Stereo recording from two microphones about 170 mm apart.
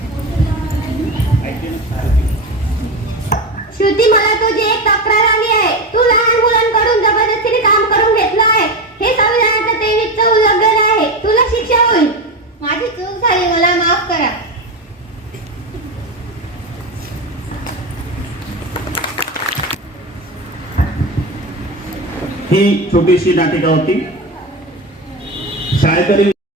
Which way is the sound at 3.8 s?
60° left (ahead or behind).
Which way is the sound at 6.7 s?
55° left (ahead or behind).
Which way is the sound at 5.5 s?
60° left (ahead or behind).